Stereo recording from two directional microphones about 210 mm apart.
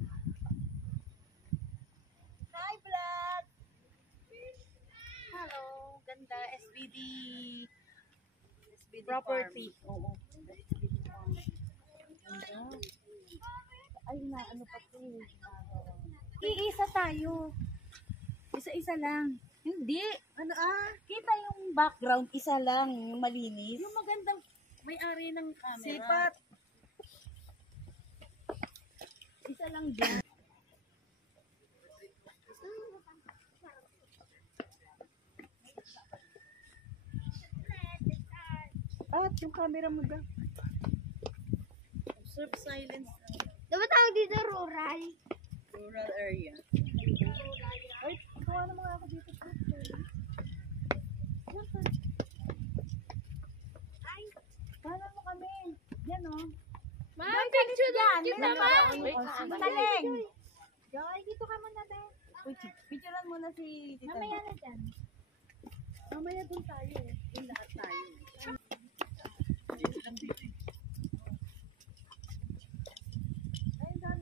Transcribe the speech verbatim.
Hi vlog! Hello! Ganda S B D S B D property. Oo. S B D farm. Ay na, ano pa ito? Iisa tayo. Isa-isa lang. Hindi. Ano ah? Kita yung background, isa lang. Yung malinis. Yung magandang may-ari ng camera. Sipat. Isa lang dyan. At yung camera mo dyan. Observe silence. Dapat tawag dito rural. Rural area. Ay, kuha naman ako dito. Ay, paano mo kami? Yan o. Ma'am, picture yan. Kita ma'am. Mataling. Joy, dito ka muna tayo. Picturean muna si Tita. Mamaya na dyan. Mamaya dun tayo eh. Yung lahat tayo. Dito lang dito eh.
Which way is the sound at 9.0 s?
10° left (ahead or behind).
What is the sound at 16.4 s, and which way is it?
Speech, centre (ahead or behind).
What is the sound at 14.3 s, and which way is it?
Speech, 5° left (ahead or behind).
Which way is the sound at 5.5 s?
5° left (ahead or behind).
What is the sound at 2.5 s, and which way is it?
Child singing, 15° right (ahead or behind).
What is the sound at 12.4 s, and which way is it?
Speech, 50° right (ahead or behind).